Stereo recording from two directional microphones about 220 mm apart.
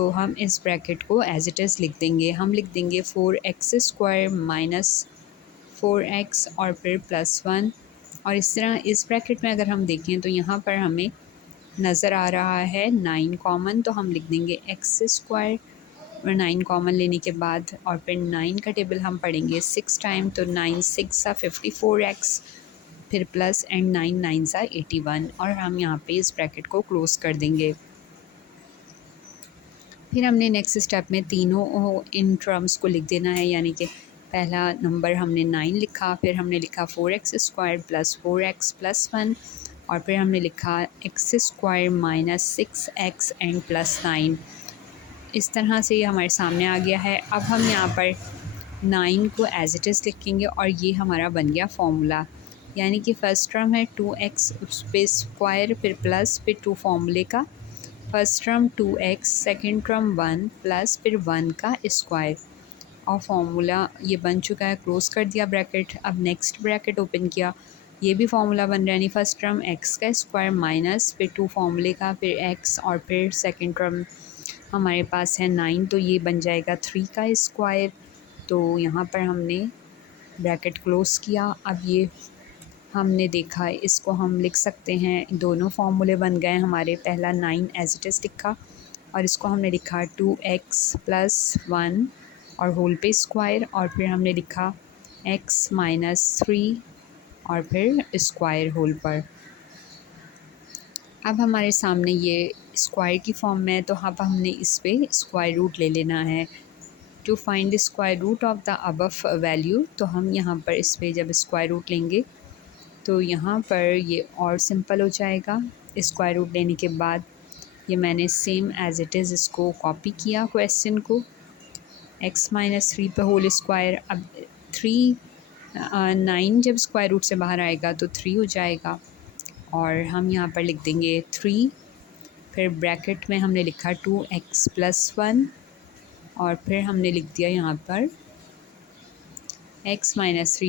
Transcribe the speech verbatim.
तो हम इस ब्रैकेट को एज इट इज़ लिख देंगे। हम लिख देंगे four x square minus four x और फिर प्लस वन। और इस तरह इस ब्रैकेट में अगर हम देखें तो यहाँ पर हमें नज़र आ रहा है नाइन कॉमन, तो हम लिख देंगे एक्स स्क्वायर और नाइन कॉमन लेने के बाद और फिर नाइन का टेबल हम पढ़ेंगे सिक्स टाइम, तो नाइन सिक्स सा फिफ्टी फोर एक्स, फिर प्लस एंड नाइन नाइन सा एटी वन, और हम यहाँ पे इस ब्रैकेट को क्लोज़ कर देंगे। फिर हमने नेक्स्ट स्टेप में तीनों इन टर्म्स को लिख देना है, यानी कि पहला नंबर हमने नाइन लिखा, फिर हमने लिखा four x square plus four x plus one, और फिर हमने लिखा x square minus six x and plus nine. इस तरह से ये हमारे सामने आ गया है। अब हम यहाँ पर नाइन को एज इट इज़ लिखेंगे और ये हमारा बन गया फॉर्मूला, यानी कि फ़र्स्ट टर्म है टू एक्स उस पर स्क्वायर फिर प्लस फिर टू फॉर्मूले का, first term to x, second term one plus फिर वन का स्क्वायर, और फार्मूला ये बन चुका है। क्लोज़ कर दिया ब्रैकेट। अब नेक्स्ट ब्रैकेट ओपन किया, ये भी फार्मूला बन रहा है, यानी फर्स्ट टर्म एक्स का स्क्वायर माइनस फिर टू फॉर्मूले का फिर एक्स, और फिर सेकेंड टर्म हमारे पास है नाइन, तो ये बन जाएगा थ्री का स्क्वायर। तो यहाँ पर हमने ब्रैकेट क्लोज़ किया। अब ये हमने देखा, इसको हम लिख सकते हैं, दोनों फार्मूले बन गए हमारे। पहला नाइन एज इट इज़ लिखा और इसको हमने लिखा टू एक्स प्लस वन और होल पे स्क्वायर, और फिर हमने लिखा x माइनस थ्री और फिर स्क्वायर होल पर। अब हमारे सामने ये स्क्वायर की फॉर्म में है, तो अब हमने इस पे स्क्वायर रूट ले लेना है। To find the square root of the above value, तो हम यहाँ पर इस पे जब स्क्वायर रूट लेंगे तो यहाँ पर ये और सिंपल हो जाएगा। स्क्वायर रूट लेने के बाद ये मैंने सेम एज इट इज़ इसको कॉपी किया क्वेश्चन को, x माइनस थ्री पे होल स्क्वायर। अब थ्री नाइन जब स्क्वायर रूट से बाहर आएगा तो थ्री हो जाएगा, और हम यहाँ पर लिख देंगे थ्री, फिर ब्रैकेट में हमने लिखा टू एक्स प्लस वन, और फिर हमने लिख दिया यहाँ पर x माइनस थ्री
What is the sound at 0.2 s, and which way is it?
Speech, 35° left (ahead or behind).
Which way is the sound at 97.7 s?
35° left (ahead or behind).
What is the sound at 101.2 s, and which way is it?
Speech, 35° left (ahead or behind).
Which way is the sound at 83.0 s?
35° left (ahead or behind).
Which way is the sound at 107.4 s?
35° left (ahead or behind).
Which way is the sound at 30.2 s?
35° left (ahead or behind).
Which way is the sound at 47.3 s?
35° left (ahead or behind).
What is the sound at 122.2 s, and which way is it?
Speech, 35° left (ahead or behind).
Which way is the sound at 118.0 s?
35° left (ahead or behind).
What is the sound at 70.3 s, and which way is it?
A woman's voice, 35° left (ahead or behind).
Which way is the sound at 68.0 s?
35° left (ahead or behind).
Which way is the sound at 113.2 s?
35° left (ahead or behind).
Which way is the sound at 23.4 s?
35° left (ahead or behind).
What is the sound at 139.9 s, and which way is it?
A woman's voice, 30° left (ahead or behind).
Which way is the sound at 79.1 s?
40° left (ahead or behind).